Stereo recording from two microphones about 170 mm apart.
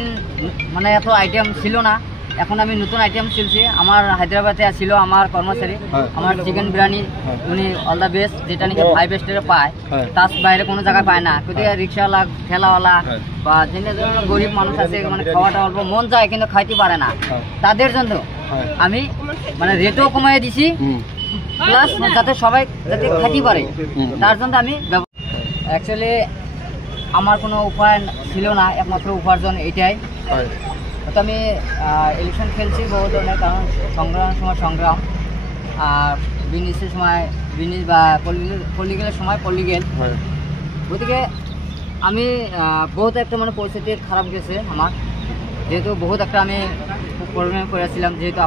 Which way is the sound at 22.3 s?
30° left (ahead or behind).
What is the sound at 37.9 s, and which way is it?
Speech, 35° left (ahead or behind).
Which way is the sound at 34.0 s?
35° left (ahead or behind).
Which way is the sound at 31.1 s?
40° left (ahead or behind).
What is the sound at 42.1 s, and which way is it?
Speech, 35° left (ahead or behind).